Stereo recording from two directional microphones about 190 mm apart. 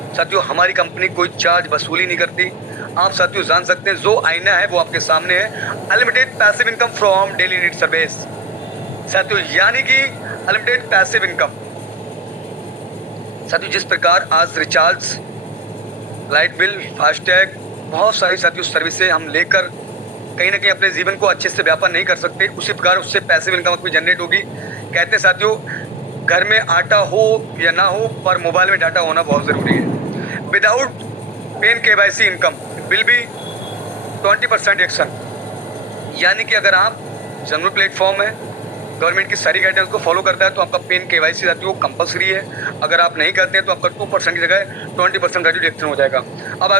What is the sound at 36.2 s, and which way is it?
A man's voice, 10° left (ahead or behind).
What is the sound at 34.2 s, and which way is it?
A man's voice, 10° left (ahead or behind).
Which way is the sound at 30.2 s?
5° left (ahead or behind).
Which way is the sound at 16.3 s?
10° left (ahead or behind).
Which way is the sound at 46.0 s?
55° right (ahead or behind).